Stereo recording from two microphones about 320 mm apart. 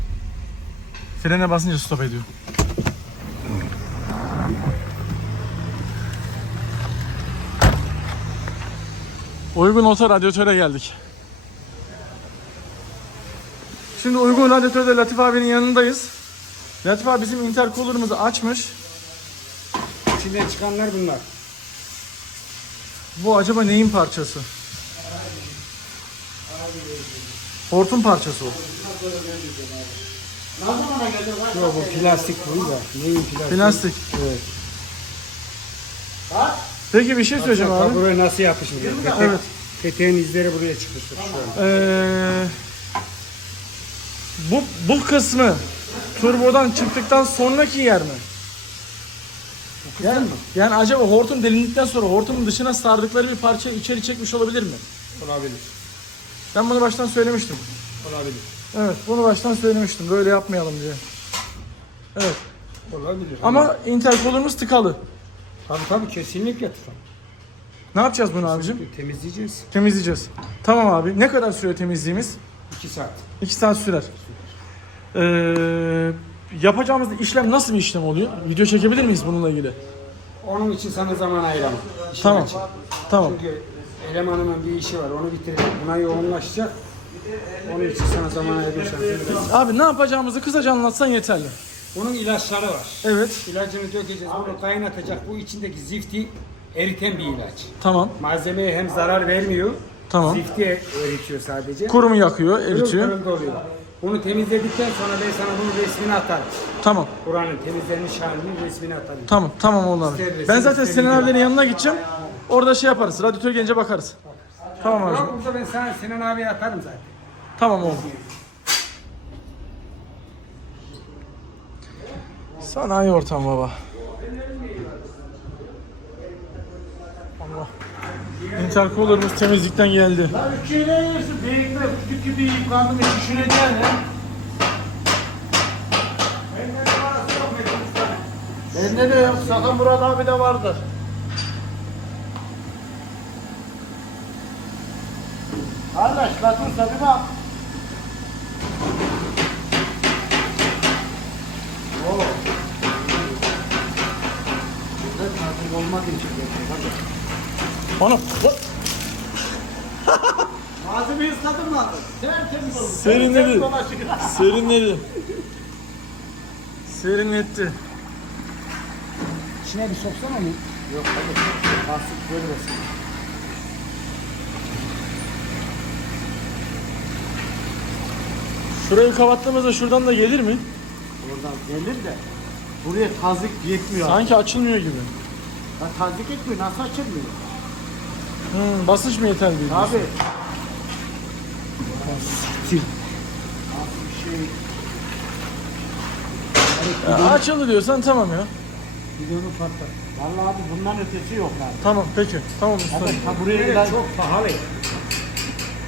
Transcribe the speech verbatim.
Frene basınca stop ediyor. Uygun olsa radyatöre geldik. Şimdi uygun radyatörde Latif abinin yanındayız. Latif abi bizim intercooler'ımızı açmış. İçinden çıkanlar bunlar. Bu acaba neyin parçası? Hortum parçası o. Yok bu plastik bu da. Neyin plastik? Plastik. Evet. Peki bir şey söyleyeceğim abi. Buraya nasıl yapışmış? Petek, evet. Peteğin izleri buraya çıkmıştır şu an. Ee, bu, bu kısmı turbodan çıktıktan sonraki yer mi? Bu yani, mı? Yani acaba hortum delindikten sonra hortumun dışına sardıkları bir parça içeri çekmiş olabilir mi? Olabilir. Ben bunu baştan söylemiştim. Olabilir. Evet, bunu baştan söylemiştim. Böyle yapmayalım diye. Evet. Olabilir. Ama intercooler'ımız tıkalı. Tabii tabii kesinlikle tıkalı. Ne yapacağız bunu abicim? Temizleyeceğiz. Temizleyeceğiz. Tamam abi. Ne kadar sürüyor temizliğimiz? iki saat. iki saat sürer. Ee, yapacağımız işlem nasıl bir işlem oluyor? Video çekebilir miyiz bununla ilgili? Onun için sana zaman ayıramam. Tamam. Için. Tamam. Çünkü elemanımın bir işi var. Onu bitirecek. Buna yoğunlaşacak. Onun için sana zaman ayırırsam. Abi ne yapacağımızı kısaca anlatsan yeterli. Bunun ilaçları var. Evet. İlacını dökeceğiz. Bunu kaynatacak. Bu içindeki zifti eriten bir ilaç. Tamam. Malzemeye hem zarar vermiyor. Tamam. Zifti eritiyor sadece. Kurumu yakıyor, eritiyor. Kırıl kırıl oluyor. Bunu temizledikten sonra ben sana bunun resmini atarım. Tamam. Buranın temizlenmiş halinin resmini atarım. Tamam, tamam onlar. Ben zaten Sinan abilerin yanına gideceğim. Orada şey yaparız. Radyatör gelince bakarız. bakarız. Tamam abi. Yok burada ben sana Sinan abiye atarım zaten. Tamam oğlum. Sanayi ortam baba. Allah. Intercooler'ımız temizlikten geldi. La üç şeyle yersin. Beylikle küçük gibi yıkandım. Düşüneceğin he. Bende de yok. Sakın Murat abi de vardır. Kardeş latırsa bir bak. Oo. Burada tatil olmak için. Onu. Malzemeyi ısladım lan. Tertemiz oldu. Serinledi. Serinledi. Serinletti. İçine bir soksana mı? Yok hadi. Basıp böyle basın. Şurayı kapattığımızda şuradan da gelir mi? Oradan gelir de buraya tazik yetmiyor. Sanki abi. Açılmıyor gibi. Ya tazik etmiyor. Nasıl açılmıyor? Hmm, basınç mı yeterli değil? Abi. Stil. Şey. Ya, açıldı diyorsan tamam ya. Bidonu patlar. Vallahi abi bundan ötesi yok abi. Tamam peki. Tamam usta. Buraya kadar çok pahalı.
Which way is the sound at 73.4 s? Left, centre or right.
Centre.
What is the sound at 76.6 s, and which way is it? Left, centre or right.
A man's voice, centre.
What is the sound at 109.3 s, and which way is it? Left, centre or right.
A woman's voice, centre.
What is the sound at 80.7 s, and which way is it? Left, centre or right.
A man's voice, centre.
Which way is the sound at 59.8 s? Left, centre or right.
Centre.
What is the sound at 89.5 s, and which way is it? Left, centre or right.
A man's voice, centre.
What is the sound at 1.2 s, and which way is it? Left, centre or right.
Speech, centre.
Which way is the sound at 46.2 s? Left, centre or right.
Centre.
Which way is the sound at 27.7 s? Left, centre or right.
Centre.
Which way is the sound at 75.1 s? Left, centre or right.
Centre.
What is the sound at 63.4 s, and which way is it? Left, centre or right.
A man's voice, centre.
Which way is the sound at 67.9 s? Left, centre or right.
Centre.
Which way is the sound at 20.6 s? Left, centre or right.
Left.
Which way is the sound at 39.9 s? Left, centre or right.
Left.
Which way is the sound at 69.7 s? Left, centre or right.
Centre.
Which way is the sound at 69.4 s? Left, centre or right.
Left.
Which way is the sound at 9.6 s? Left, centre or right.
Centre.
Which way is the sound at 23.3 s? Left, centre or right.
Centre.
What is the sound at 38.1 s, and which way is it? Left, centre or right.
Speech, left.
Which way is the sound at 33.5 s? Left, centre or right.
Centre.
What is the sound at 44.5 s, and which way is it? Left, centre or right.
Speech, centre.